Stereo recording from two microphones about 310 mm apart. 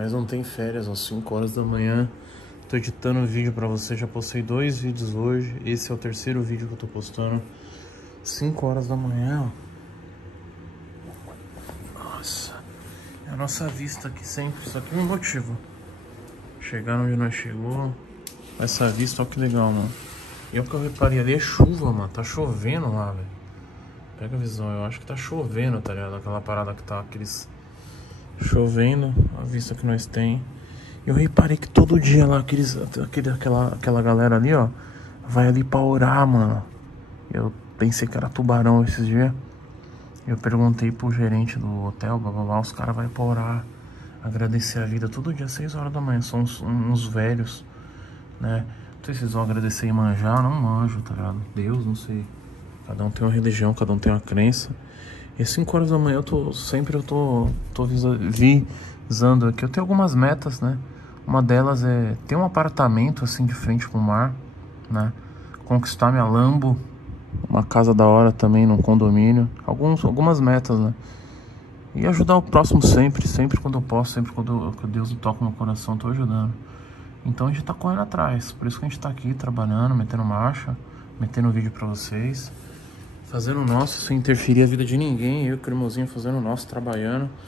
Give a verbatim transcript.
Mas não tem férias, às cinco horas da manhã. Tô editando um vídeo pra vocês, já postei dois vídeos hoje. Esse é o terceiro vídeo que eu tô postando. cinco horas da manhã, ó. Nossa, é a nossa vista aqui sempre, só que um motivo. Chegar onde nós chegou. Essa vista, ó que legal, mano. E o que eu reparei ali é chuva, mano. Tá chovendo lá, velho. Pega a visão, eu acho que tá chovendo, tá ligado? Aquela parada que tá, aqueles... chovendo, a vista que nós tem. Eu reparei que todo dia lá, aqueles, aquele, aquela, aquela galera ali, ó, vai ali pra orar, mano. Eu pensei que era tubarão esses dias. Eu perguntei pro gerente do hotel, blá blá blá, os caras vão pra orar, agradecer a vida todo dia, seis horas da manhã. São uns, uns velhos, né? Não sei se vocês vão agradecer e manjar, não manjo, tá ligado? Deus, não sei. Cada um tem uma religião, cada um tem uma crença. E cinco horas da manhã eu tô, sempre eu tô, tô visando aqui. Eu tenho algumas metas, né? Uma delas é ter um apartamento assim de frente pro mar, né? Conquistar minha Lambo, uma casa da hora também num condomínio. Alguns, algumas metas, né? E ajudar o próximo sempre, sempre quando eu posso, sempre quando eu, Deus me toca no coração, eu tô ajudando. Então a gente tá correndo atrás, por isso que a gente tá aqui trabalhando, metendo marcha, metendo vídeo pra vocês. Fazendo o nosso, sem interferir a vida de ninguém. Eu e o irmãozinho fazendo o nosso, trabalhando.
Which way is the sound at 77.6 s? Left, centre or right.
Centre.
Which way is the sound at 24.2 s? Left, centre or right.
Centre.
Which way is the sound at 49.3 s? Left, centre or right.
Centre.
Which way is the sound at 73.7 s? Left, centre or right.
Centre.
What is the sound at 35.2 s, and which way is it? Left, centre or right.
Speech, centre.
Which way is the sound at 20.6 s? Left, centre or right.
Centre.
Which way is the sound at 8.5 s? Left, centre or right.
Centre.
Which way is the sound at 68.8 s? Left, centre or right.
Right.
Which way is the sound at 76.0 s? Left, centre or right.
Centre.